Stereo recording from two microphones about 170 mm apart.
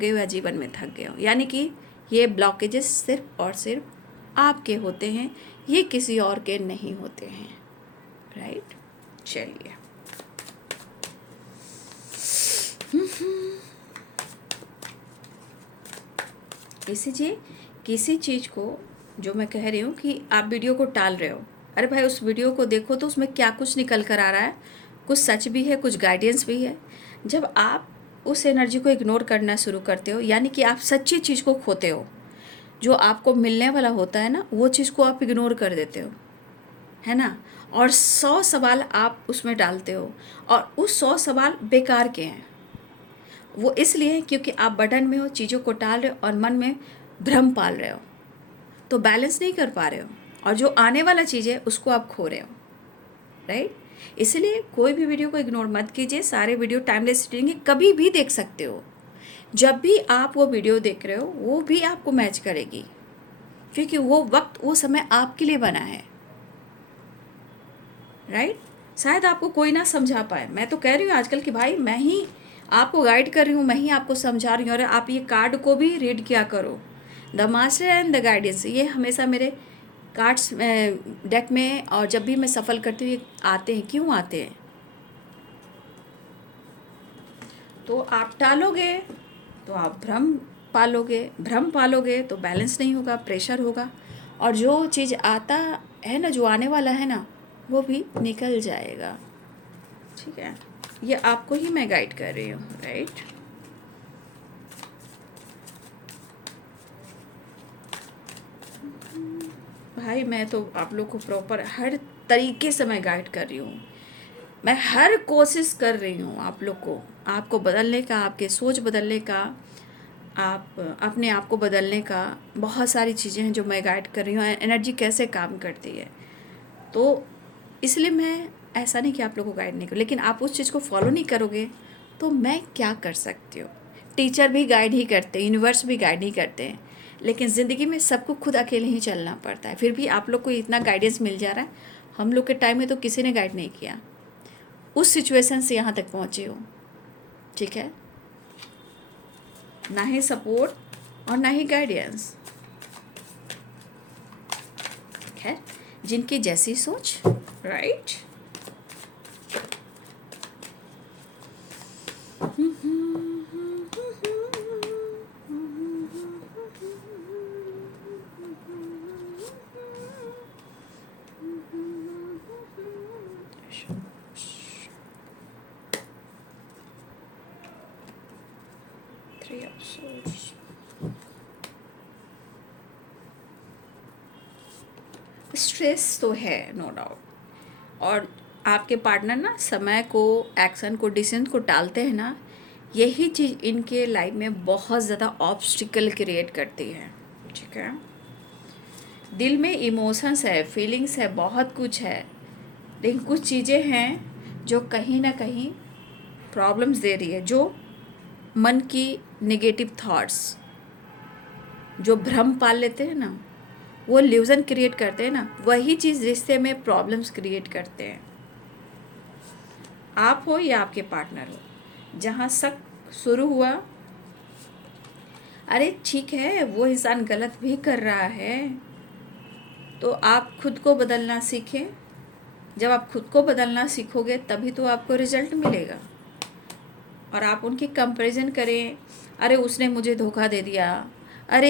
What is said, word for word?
गए हुए जीवन में थक गए हो, यानी कि ये ब्लॉकेजेस सिर्फ और सिर्फ आपके होते हैं, ये किसी और के नहीं होते हैं, राइट। चलिए इसीलिए किसी चीज़ को जो मैं कह रही हूँ कि आप वीडियो को टाल रहे हो, अरे भाई उस वीडियो को देखो तो उसमें क्या कुछ निकल कर आ रहा है, कुछ सच भी है, कुछ गाइडेंस भी है। जब आप उस एनर्जी को इग्नोर करना शुरू करते हो, यानी कि आप सच्ची चीज़ को खोते हो, जो आपको मिलने वाला होता है ना, वो चीज़ को आप इग्नोर कर देते हो, है ना, और सौ सवाल आप उसमें डालते हो, और उस सौ सवाल बेकार के हैं। वो इसलिए क्योंकि आप बर्डन में हो, चीज़ों को टाल रहे हो और मन में भ्रम पाल रहे हो, तो बैलेंस नहीं कर पा रहे हो, और जो आने वाला चीज़ है उसको आप खो रहे हो, राइट। इसलिए कोई भी वीडियो को इग्नोर मत कीजिए, सारे वीडियो टाइमलेस रीडिंग कभी भी देख सकते हो। जब भी आप वो वीडियो देख रहे हो वो भी आपको मैच करेगी, क्योंकि वो वक्त, वो समय आपके लिए बना है, राइट। शायद आपको कोई ना समझा पाए, मैं तो कह रही हूँ आजकल कि भाई मैं ही आपको गाइड कर रही हूँ, मैं ही आपको समझा रही हूँ, और आप ये कार्ड को भी रीड किया करो, the master and the guidance. ये हमेशा मेरे कार्ड्स डेक में, और जब भी मैं सफल करती हूँ ये आते हैं। क्यों आते हैं? तो आप टालोगे तो आप भ्रम पालोगे, भ्रम पालोगे तो बैलेंस नहीं होगा, प्रेशर होगा, और जो चीज़ आता है ना, जो आने वाला है ना, वो भी निकल जाएगा, ठीक है। ये आपको ही मैं गाइड कर रही हूँ, राइट। भाई मैं तो आप लोग को प्रॉपर हर तरीके से मैं गाइड कर रही हूँ, मैं हर कोशिश कर रही हूँ आप लोग को, आपको बदलने का, आपके सोच बदलने का, आप अपने आप को बदलने का। बहुत सारी चीज़ें हैं जो मैं गाइड कर रही हूँ, एनर्जी कैसे काम करती है। तो इसलिए मैं ऐसा नहीं कि आप लोगों को गाइड नहीं करूँ, लेकिन आप उस चीज़ को फॉलो नहीं करोगे तो मैं क्या कर सकती हूँ। टीचर भी गाइड ही करते हैं, यूनिवर्स भी गाइड ही करते हैं, लेकिन ज़िंदगी में सबको खुद अकेले ही चलना पड़ता है। फिर भी आप लोग को इतना गाइडेंस मिल जा रहा है, हम लोग के टाइम में तो किसी ने गाइड नहीं किया, उस सिचुएशन से यहाँ तक पहुँचे हो, ठीक है। ना ही सपोर्ट और ना ही गाइडेंस, खैर जिनकी जैसी सोच, right. Three of Swords. Stress तो है नो डाउट, और आपके पार्टनर ना समय को, एक्शन को, डिसीजन को टालते हैं ना, यही चीज़ इनके लाइफ में बहुत ज़्यादा ऑब्स्टिकल क्रिएट करती है, ठीक है। दिल में इमोशंस है, फीलिंग्स है, बहुत कुछ है, लेकिन कुछ चीज़ें हैं जो कहीं ना कहीं प्रॉब्लम्स दे रही है, जो मन की नेगेटिव थॉट्स जो भ्रम पाल लेते हैं ना, वो इल्यूजन क्रिएट करते हैं ना, वही चीज़ रिश्ते में प्रॉब्लम्स क्रिएट करते हैं। आप हो या आपके पार्टनर हो, जहाँ शक शुरू हुआ, अरे ठीक है वो इंसान गलत भी कर रहा है, तो आप खुद को बदलना सीखें। जब आप खुद को बदलना सीखोगे तभी तो आपको रिजल्ट मिलेगा। और आप उनकी कंपैरिजन करें, अरे उसने मुझे धोखा दे दिया, अरे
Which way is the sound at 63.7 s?
60° left (ahead or behind).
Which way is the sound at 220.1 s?
70° left (ahead or behind).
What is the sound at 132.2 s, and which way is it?
A woman's voice, 50° left (ahead or behind).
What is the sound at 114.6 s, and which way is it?
A woman's voice, 50° left (ahead or behind).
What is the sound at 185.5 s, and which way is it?
A woman's voice, 80° left.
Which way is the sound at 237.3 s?
70° left (ahead or behind).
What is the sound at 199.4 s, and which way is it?
Speech, 70° left (ahead or behind).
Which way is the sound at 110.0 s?
65° left (ahead or behind).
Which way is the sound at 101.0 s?
70° left (ahead or behind).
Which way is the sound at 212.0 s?
65° left (ahead or behind).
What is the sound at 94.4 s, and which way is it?
A woman's voice, 45° left (ahead or behind).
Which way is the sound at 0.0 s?
60° left (ahead or behind).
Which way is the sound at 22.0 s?
70° left (ahead or behind).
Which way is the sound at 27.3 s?
80° left.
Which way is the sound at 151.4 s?
60° left (ahead or behind).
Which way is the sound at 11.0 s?
40° left (ahead or behind).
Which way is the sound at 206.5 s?
70° left (ahead or behind).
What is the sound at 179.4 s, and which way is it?
A woman's voice, 70° left (ahead or behind).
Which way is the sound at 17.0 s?
70° left (ahead or behind).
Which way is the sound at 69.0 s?
65° left (ahead or behind).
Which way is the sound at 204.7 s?
90° left.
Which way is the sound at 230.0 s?
70° left (ahead or behind).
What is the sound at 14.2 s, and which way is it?
Shuffling cards, 40° left (ahead or behind).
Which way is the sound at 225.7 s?
75° left (ahead or behind).